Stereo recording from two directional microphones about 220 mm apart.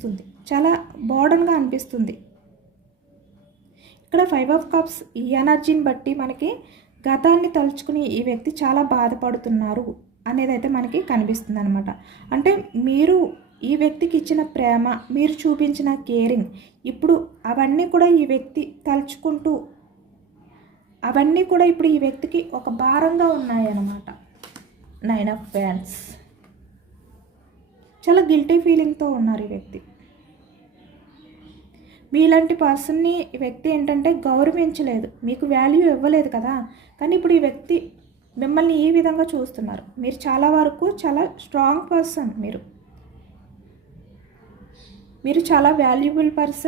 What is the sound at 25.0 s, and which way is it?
A woman's voice, 55° right (ahead or behind).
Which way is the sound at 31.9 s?
55° right (ahead or behind).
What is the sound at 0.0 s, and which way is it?
A woman's voice, 55° right (ahead or behind).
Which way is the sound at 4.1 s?
55° right (ahead or behind).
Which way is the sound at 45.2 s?
55° right (ahead or behind).